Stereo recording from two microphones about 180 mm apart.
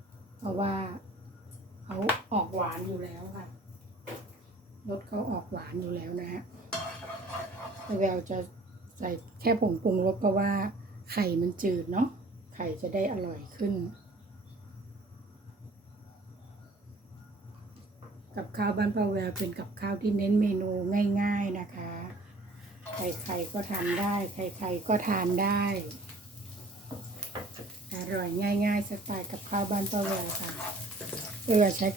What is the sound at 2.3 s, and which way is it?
Speech, 35° right (ahead or behind).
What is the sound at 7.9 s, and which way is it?
A woman's voice, 45° right (ahead or behind).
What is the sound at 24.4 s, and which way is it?
Speech, 40° right (ahead or behind).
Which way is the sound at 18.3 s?
60° right (ahead or behind).